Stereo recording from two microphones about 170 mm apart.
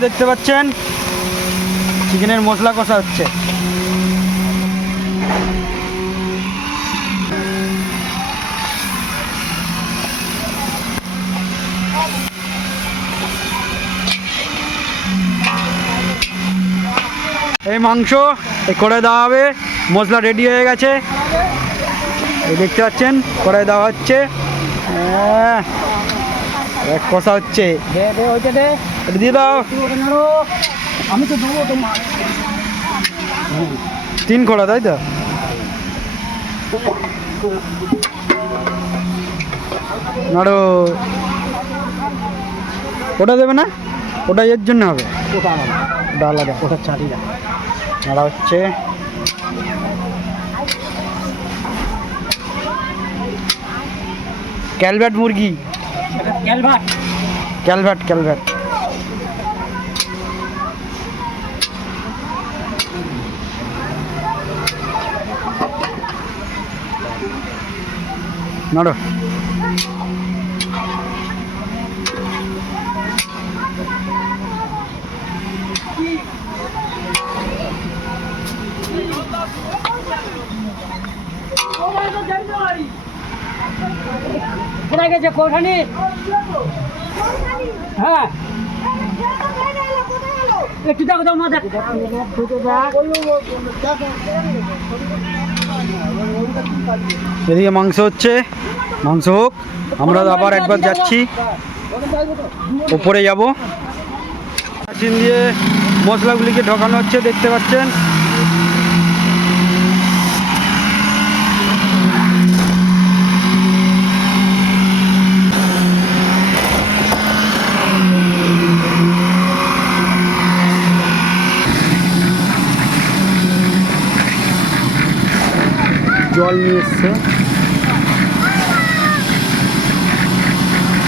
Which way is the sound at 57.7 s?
5° left (ahead or behind).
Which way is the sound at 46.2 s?
15° right (ahead or behind).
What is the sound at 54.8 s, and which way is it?
Speech, centre (ahead or behind).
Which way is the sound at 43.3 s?
20° right (ahead or behind).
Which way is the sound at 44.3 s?
15° right (ahead or behind).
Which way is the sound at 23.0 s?
5° right (ahead or behind).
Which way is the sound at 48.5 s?
5° left (ahead or behind).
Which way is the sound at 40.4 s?
Centre (ahead or behind).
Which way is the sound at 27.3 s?
5° right (ahead or behind).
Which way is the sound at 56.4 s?
90° left.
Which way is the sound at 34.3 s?
Centre (ahead or behind).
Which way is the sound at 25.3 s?
5° right (ahead or behind).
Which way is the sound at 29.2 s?
10° right (ahead or behind).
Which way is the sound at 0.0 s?
5° right (ahead or behind).